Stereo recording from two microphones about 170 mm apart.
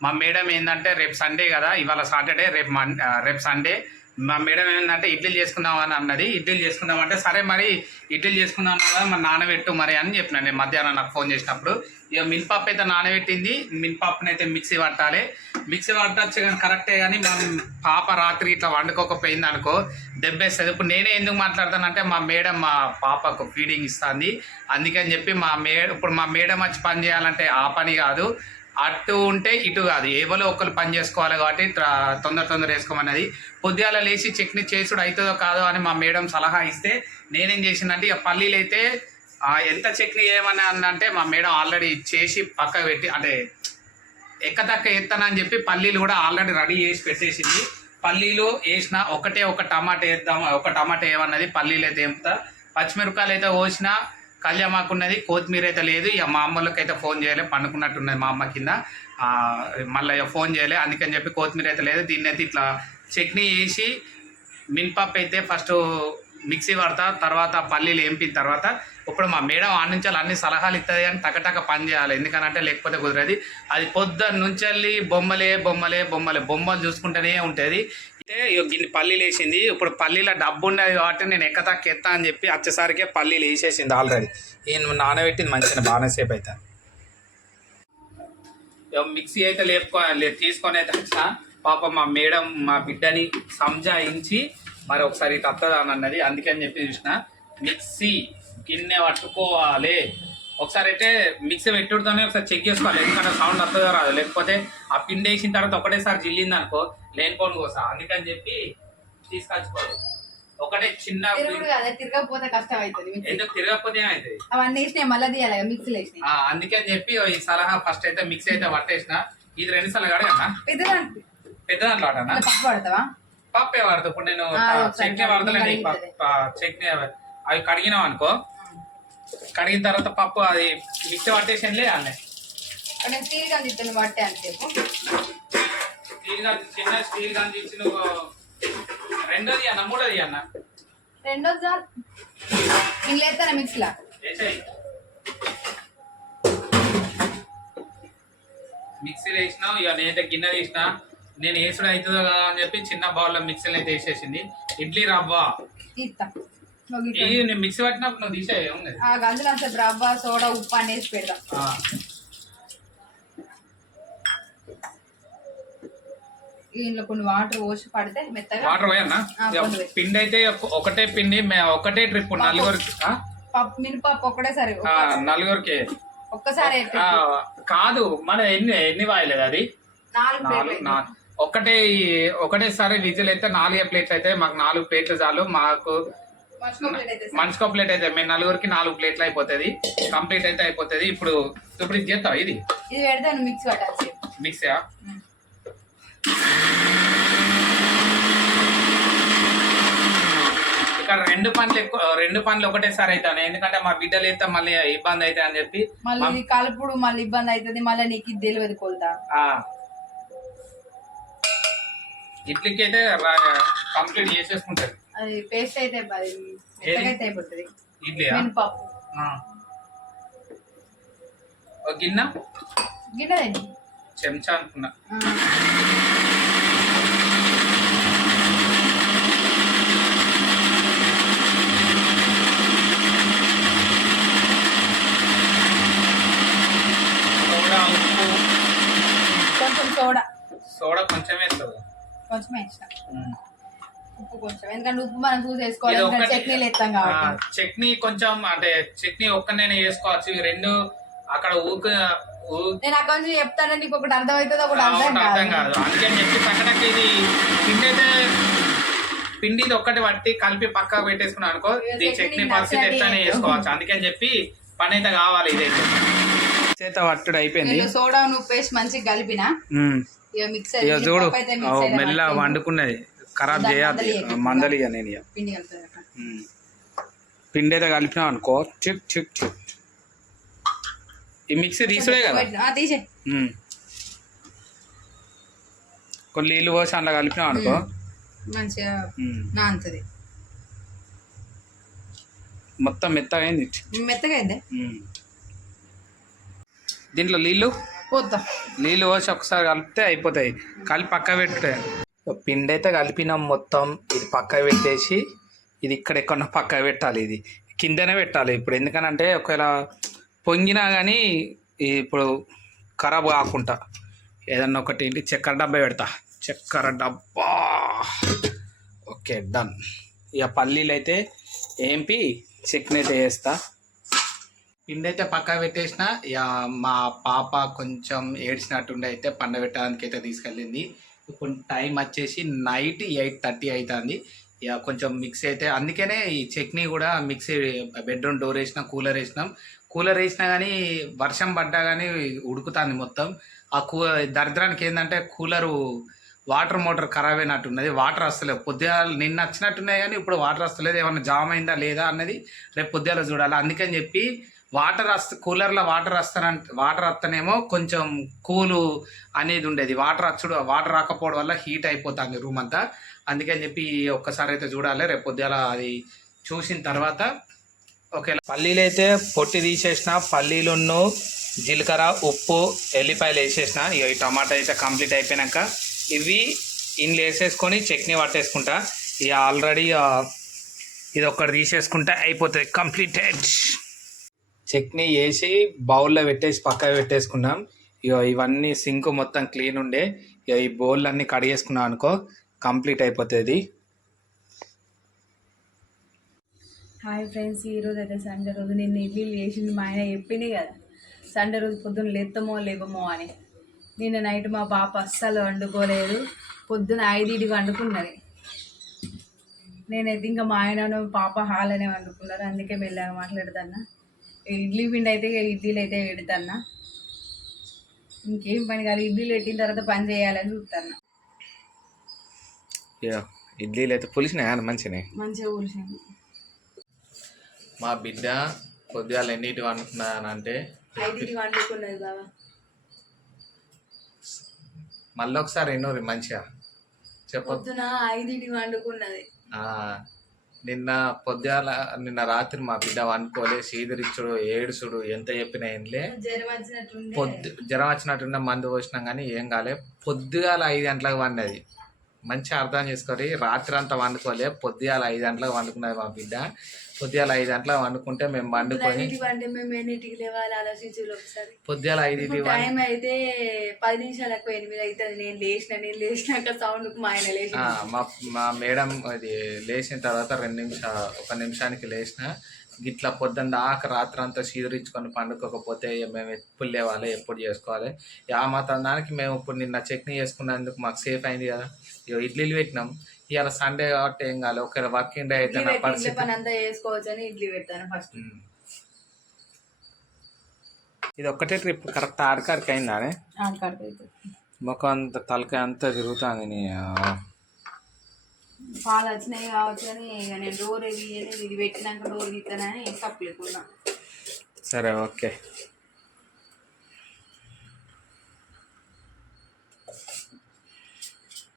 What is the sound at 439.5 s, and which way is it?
Speech, centre (ahead or behind).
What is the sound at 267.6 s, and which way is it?
Speech, 50° left (ahead or behind).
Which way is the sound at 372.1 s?
10° left (ahead or behind).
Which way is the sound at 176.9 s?
Centre (ahead or behind).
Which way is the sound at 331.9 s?
Centre (ahead or behind).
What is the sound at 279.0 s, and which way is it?
Speech, 20° left (ahead or behind).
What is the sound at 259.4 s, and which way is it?
Speech, 5° right (ahead or behind).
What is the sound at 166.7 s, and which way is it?
Speech, 30° left (ahead or behind).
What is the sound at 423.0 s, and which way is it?
Speech, 15° left (ahead or behind).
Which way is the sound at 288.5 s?
60° left (ahead or behind).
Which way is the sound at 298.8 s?
10° left (ahead or behind).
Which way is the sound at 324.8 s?
10° left (ahead or behind).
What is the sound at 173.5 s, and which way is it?
A woman's voice, 40° left (ahead or behind).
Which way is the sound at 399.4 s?
Centre (ahead or behind).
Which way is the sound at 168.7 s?
5° left (ahead or behind).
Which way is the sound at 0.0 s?
5° left (ahead or behind).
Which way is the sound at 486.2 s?
30° left (ahead or behind).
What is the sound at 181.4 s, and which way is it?
A man's voice, 10° left (ahead or behind).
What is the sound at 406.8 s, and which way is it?
Speech, centre (ahead or behind).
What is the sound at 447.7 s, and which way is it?
Speech, 5° left (ahead or behind).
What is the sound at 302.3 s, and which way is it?
Speech, 15° left (ahead or behind).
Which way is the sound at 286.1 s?
15° left (ahead or behind).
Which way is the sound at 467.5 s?
Centre (ahead or behind).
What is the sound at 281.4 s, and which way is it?
Speech, 20° left (ahead or behind).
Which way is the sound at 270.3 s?
Centre (ahead or behind).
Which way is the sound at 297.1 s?
10° left (ahead or behind).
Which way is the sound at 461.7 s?
Centre (ahead or behind).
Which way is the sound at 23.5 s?
5° left (ahead or behind).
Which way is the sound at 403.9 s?
Centre (ahead or behind).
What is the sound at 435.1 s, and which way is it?
Speech, centre (ahead or behind).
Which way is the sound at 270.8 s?
20° left (ahead or behind).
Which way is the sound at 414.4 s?
10° left (ahead or behind).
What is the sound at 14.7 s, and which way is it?
A man's voice, 5° left (ahead or behind).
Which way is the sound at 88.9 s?
15° left (ahead or behind).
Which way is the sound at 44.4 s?
5° left (ahead or behind).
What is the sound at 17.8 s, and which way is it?
A man's voice, 5° left (ahead or behind).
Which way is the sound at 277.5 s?
15° left (ahead or behind).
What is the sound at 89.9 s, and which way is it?
Speech, 5° left (ahead or behind).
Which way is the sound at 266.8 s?
15° left (ahead or behind).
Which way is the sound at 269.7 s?
20° left (ahead or behind).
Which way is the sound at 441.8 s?
Centre (ahead or behind).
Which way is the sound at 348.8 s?
5° left (ahead or behind).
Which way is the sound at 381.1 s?
15° left (ahead or behind).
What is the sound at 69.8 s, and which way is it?
Speech, centre (ahead or behind).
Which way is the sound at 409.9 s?
5° left (ahead or behind).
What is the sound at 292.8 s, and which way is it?
Speech, 15° left (ahead or behind).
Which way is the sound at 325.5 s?
5° left (ahead or behind).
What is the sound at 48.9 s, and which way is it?
A man's voice, centre (ahead or behind).